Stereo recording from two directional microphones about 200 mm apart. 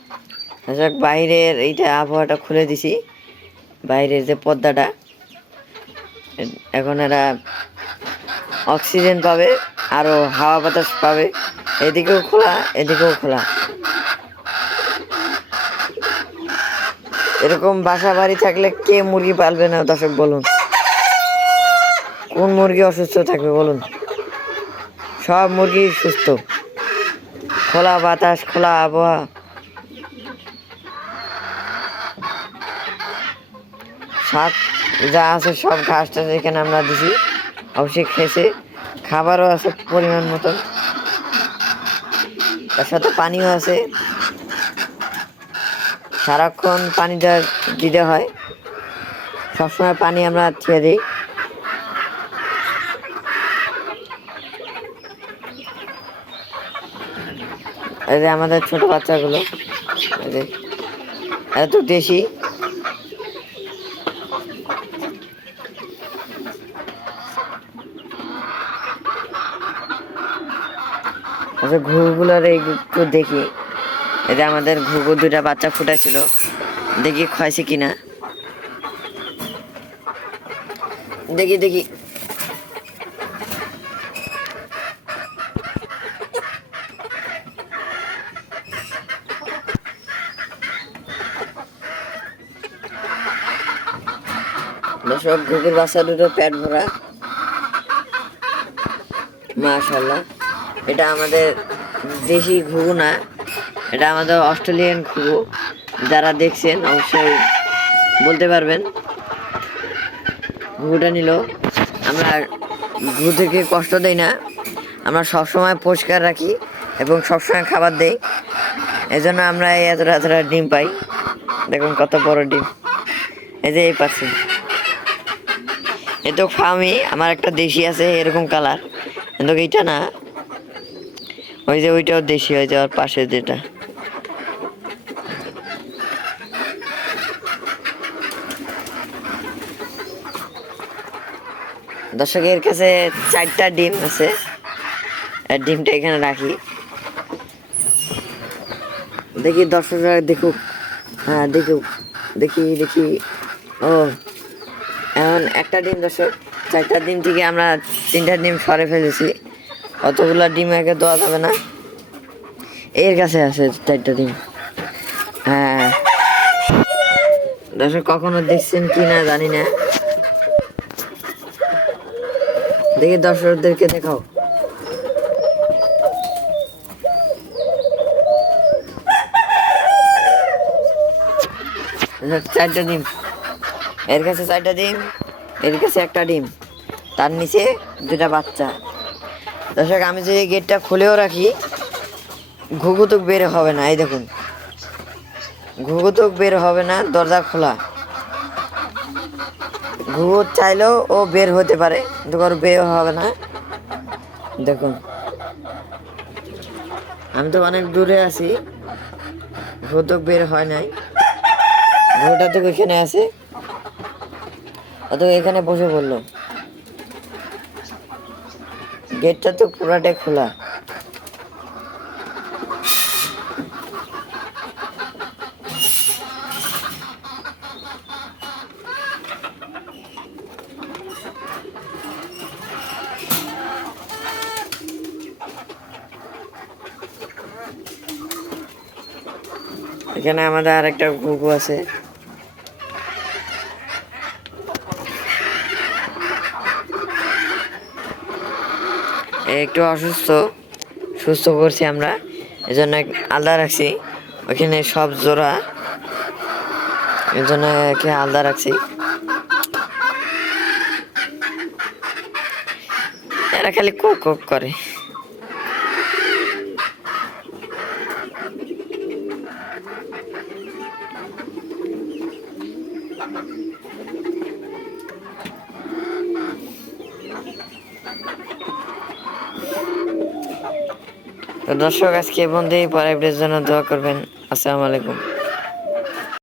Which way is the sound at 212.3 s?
45° right (ahead or behind).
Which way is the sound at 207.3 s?
75° right (ahead or behind).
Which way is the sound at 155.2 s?
20° left (ahead or behind).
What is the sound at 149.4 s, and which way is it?
Speech, 10° left (ahead or behind).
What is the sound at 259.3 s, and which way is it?
Chicken, 25° right (ahead or behind).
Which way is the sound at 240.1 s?
10° right (ahead or behind).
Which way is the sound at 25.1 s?
10° left (ahead or behind).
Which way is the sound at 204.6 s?
50° right (ahead or behind).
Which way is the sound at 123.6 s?
10° right (ahead or behind).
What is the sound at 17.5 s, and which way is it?
Speech, 5° left (ahead or behind).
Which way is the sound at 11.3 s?
5° right (ahead or behind).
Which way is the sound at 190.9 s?
Centre (ahead or behind).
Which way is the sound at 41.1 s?
45° left (ahead or behind).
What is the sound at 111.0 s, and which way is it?
Speech, 25° left (ahead or behind).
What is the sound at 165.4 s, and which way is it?
Speech, 15° right (ahead or behind).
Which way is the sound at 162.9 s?
15° right (ahead or behind).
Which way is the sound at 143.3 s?
10° right (ahead or behind).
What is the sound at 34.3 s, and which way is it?
Speech, 10° left (ahead or behind).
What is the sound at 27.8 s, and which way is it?
Speech, 10° left (ahead or behind).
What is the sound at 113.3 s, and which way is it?
Speech, 15° right (ahead or behind).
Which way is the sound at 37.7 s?
5° left (ahead or behind).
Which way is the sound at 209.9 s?
75° right (ahead or behind).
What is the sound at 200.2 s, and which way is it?
Speech, 10° right (ahead or behind).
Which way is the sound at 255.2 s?
5° right (ahead or behind).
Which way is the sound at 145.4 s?
5° right (ahead or behind).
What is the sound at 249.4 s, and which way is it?
Speech, centre (ahead or behind).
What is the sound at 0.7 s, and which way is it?
Speech, 5° left (ahead or behind).